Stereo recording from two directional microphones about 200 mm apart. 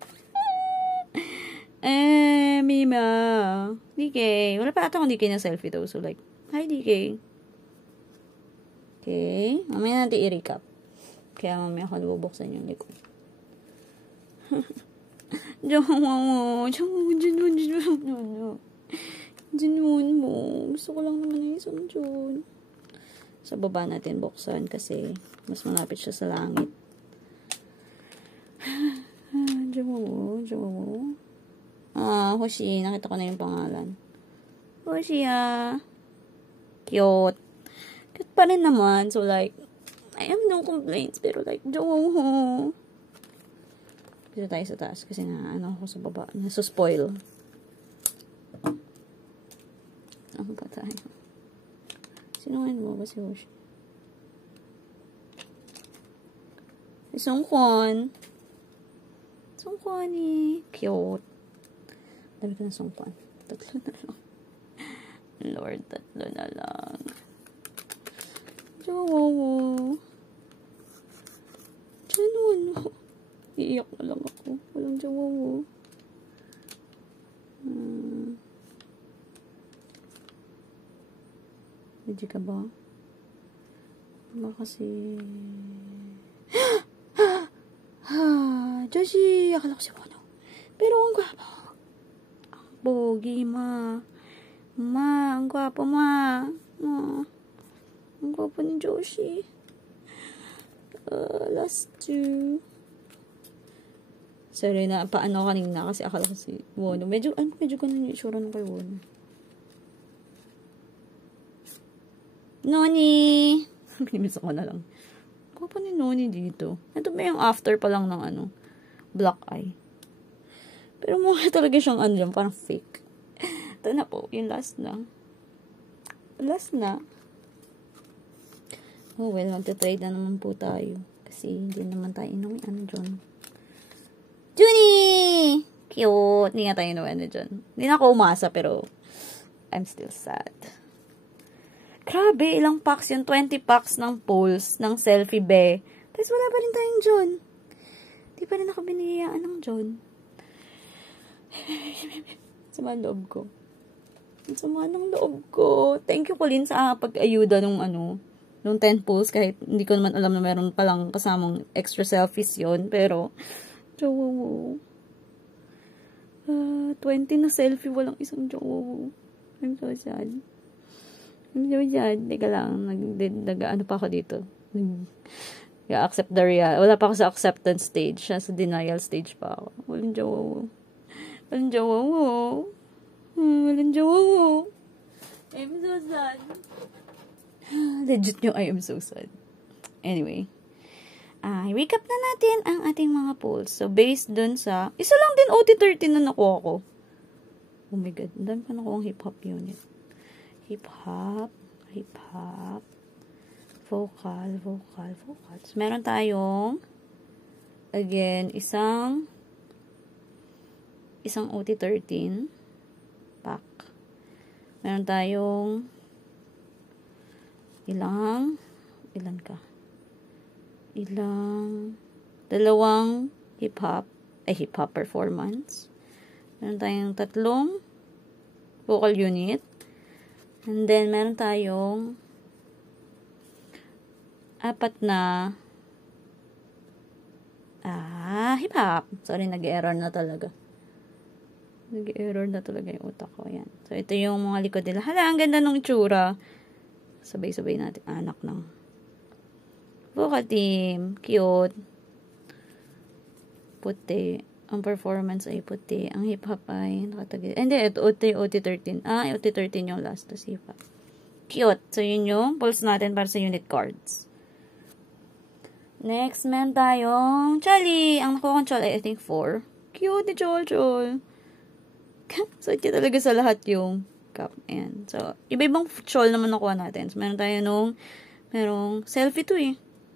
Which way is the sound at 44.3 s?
20° right (ahead or behind).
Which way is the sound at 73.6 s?
25° right (ahead or behind).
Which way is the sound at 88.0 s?
15° right (ahead or behind).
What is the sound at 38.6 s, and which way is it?
Speech, 20° right (ahead or behind).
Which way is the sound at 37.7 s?
30° left (ahead or behind).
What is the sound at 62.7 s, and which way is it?
Speech, 40° right (ahead or behind).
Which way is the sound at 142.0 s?
10° right (ahead or behind).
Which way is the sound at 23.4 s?
25° right (ahead or behind).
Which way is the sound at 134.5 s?
20° right (ahead or behind).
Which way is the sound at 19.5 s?
15° right (ahead or behind).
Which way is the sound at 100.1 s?
30° right (ahead or behind).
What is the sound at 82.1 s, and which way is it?
Speech, 15° right (ahead or behind).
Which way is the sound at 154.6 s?
35° right (ahead or behind).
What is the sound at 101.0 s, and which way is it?
Speech, 20° right (ahead or behind).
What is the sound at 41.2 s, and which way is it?
Speech, 20° right (ahead or behind).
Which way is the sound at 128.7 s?
25° right (ahead or behind).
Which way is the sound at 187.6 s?
25° right (ahead or behind).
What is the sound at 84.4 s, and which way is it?
Speech, 15° right (ahead or behind).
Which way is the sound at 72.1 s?
25° right (ahead or behind).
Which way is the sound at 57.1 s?
20° right (ahead or behind).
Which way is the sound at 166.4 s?
10° right (ahead or behind).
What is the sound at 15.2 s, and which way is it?
Speech, 15° right (ahead or behind).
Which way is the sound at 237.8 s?
Centre (ahead or behind).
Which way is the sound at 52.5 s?
25° right (ahead or behind).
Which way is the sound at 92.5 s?
5° right (ahead or behind).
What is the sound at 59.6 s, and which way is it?
Speech, 5° right (ahead or behind).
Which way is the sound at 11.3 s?
40° right (ahead or behind).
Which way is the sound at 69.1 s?
20° right (ahead or behind).